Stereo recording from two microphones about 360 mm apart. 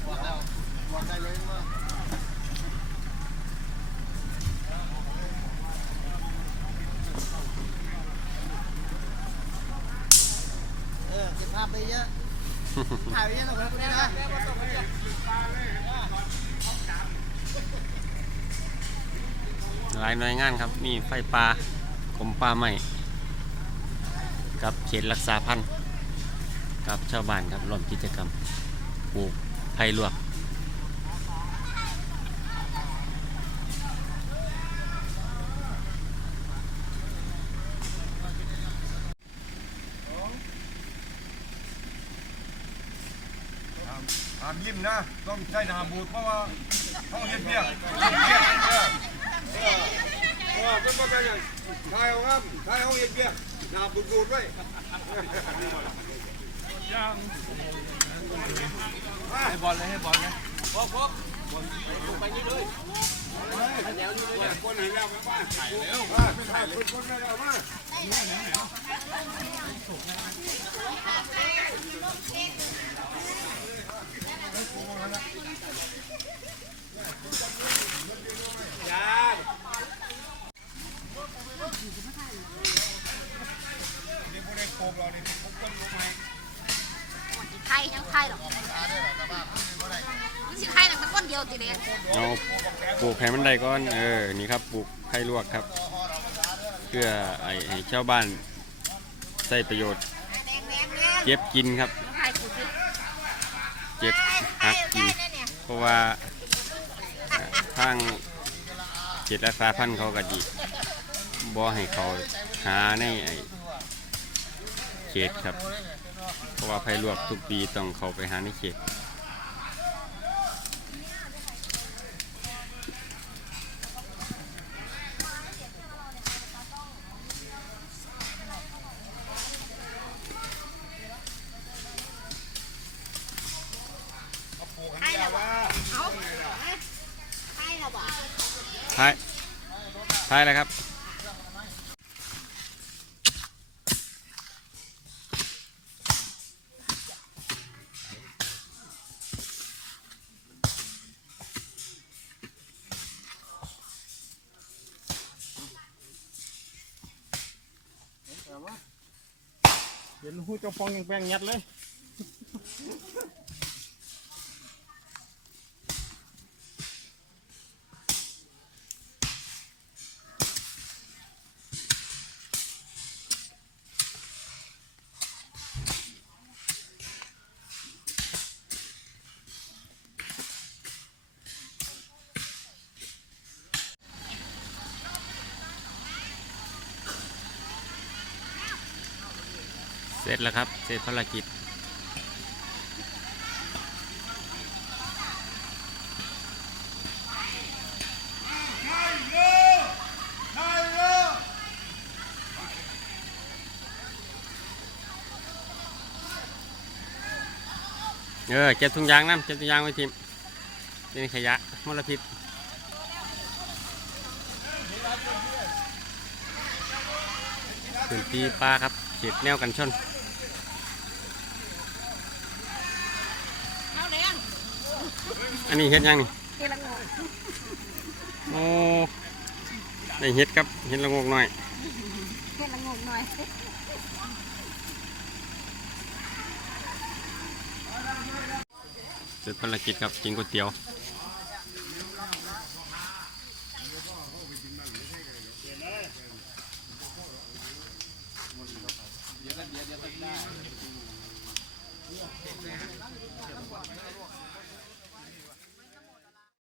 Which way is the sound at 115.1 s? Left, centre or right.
Centre.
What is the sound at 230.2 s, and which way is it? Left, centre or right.
Speech, centre.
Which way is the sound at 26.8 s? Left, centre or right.
Centre.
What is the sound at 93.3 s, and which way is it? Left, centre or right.
Speech, centre.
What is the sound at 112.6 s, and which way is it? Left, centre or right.
Speech, centre.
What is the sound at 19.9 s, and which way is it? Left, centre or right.
Speech, centre.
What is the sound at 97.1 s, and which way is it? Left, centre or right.
Speech, centre.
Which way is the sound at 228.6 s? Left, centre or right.
Right.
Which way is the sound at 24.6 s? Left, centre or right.
Centre.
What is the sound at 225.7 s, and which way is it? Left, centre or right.
Speech, centre.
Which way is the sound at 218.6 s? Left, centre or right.
Centre.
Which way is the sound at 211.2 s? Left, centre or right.
Centre.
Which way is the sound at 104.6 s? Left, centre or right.
Centre.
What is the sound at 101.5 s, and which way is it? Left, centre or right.
Speech, centre.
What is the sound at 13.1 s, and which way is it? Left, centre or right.
A woman's voice, centre.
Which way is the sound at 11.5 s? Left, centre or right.
Centre.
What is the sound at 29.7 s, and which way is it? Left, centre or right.
Vehicle, centre.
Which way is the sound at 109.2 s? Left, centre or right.
Centre.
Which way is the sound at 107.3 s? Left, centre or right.
Centre.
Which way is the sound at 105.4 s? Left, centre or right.
Centre.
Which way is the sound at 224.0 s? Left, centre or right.
Centre.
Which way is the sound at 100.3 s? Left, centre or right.
Centre.